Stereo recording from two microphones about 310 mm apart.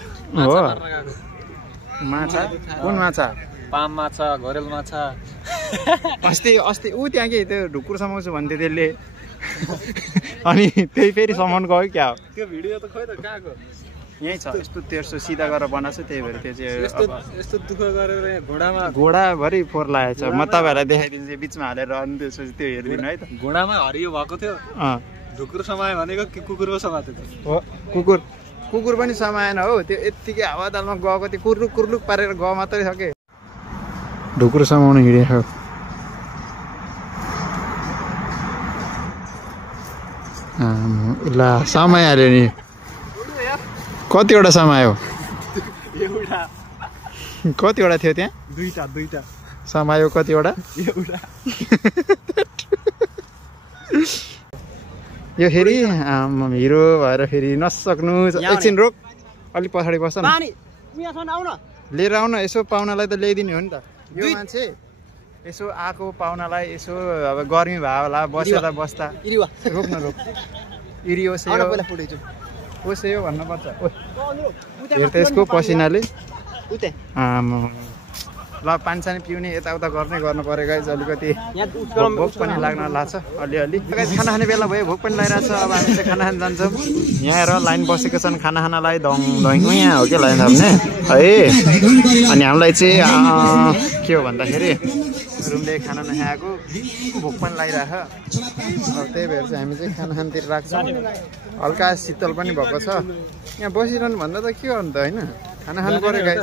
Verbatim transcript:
हो माछा कुन माछा पाम माछा घरेल माछा अस्ति अस्ति ऊ त्यहाँ के त्यो ढुकुर समाउँछु भन्थ्यो त्यसले अनि त्यही फेरि सामान गयो क्या हो त्यो भिडियो त खोइ त कहाँको यही छ यस्तो तेर्सो सिधा गरेर बनाएको छ त्यही भएर त्यो चाहिँ यस्तो यस्तो दुःख गरेर घोडामा घोडाभरि फोहोर लागेको छ म तपाईँहरूलाई देखाइदिन्छु बिचमा हालेर अनि त्यसपछि त्यो हेरिदिनु है त घोडामा हरियो भएको थियो ढुकुर समायो भनेको कुकुरको समाएको थियो हो कुकुर कुकुर पनि समाएन हो त्यो यत्तिकै हावातालमा गएको थियो कुर्लुक कुर्लुक पारेर गयो मात्रै सके ढुकुर समाउनु हिँडेको ला समाइहाल्यो नि कतिवटा समायो एउटा कतिवटा थियो त्यहाँ दुईटा दुईटा समायो कतिवटा एउटा यो फेरि हिरो भएर फेरि नसक्नु एकछिन रोक अलिक पछाडि बस्छ न लिएर आउन यसो पाहुनालाई त ल्याइदिने हो नि त यो मान्छे यसो आएको पाहुनालाई यसो अब गर्मी भयो होला बस्दा बस्दा रोक न रोक इरियो ओसेयो भन्नुपर्छ हेर त यसको पसिनाले ल पानी सानी पिउने यताउता गर्ने गर्नु पऱ्यो गाइज अलिकति भोक पनि लाग्न लाग्छ अलिअलि खाना खाने बेला भयो भोक पनि लागिरहेको छ अब हामी चाहिँ खाना खान जान्छौँ यहाँ हेर लाइन बसेको छन् खाना खानालाई दङ दङ यहाँ हो क्या लाइन थाप्ने है अनि हामीलाई चाहिँ के हो भन्दाखेरि रुमले खाना नखाएको भोक पनि लागिरहेको अब त्यही भएर चाहिँ हामी चाहिँ खाना खानतिर राख्छौँ हल्का शीतल पनि भएको छ यहाँ बसिरहनु भन्दा त के गर्नु त होइन खाना खानु पऱ्यो गाइज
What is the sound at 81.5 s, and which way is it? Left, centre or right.
Speech, centre.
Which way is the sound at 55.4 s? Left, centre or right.
Centre.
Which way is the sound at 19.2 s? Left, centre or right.
Centre.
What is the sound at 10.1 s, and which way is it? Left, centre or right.
Speech, centre.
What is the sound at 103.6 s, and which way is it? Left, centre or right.
Speech, centre.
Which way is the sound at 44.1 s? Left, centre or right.
Centre.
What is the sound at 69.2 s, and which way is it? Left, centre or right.
Speech, centre.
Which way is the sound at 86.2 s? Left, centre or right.
Centre.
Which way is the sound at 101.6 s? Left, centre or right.
Centre.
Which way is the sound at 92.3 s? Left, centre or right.
Centre.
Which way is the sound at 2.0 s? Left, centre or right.
Centre.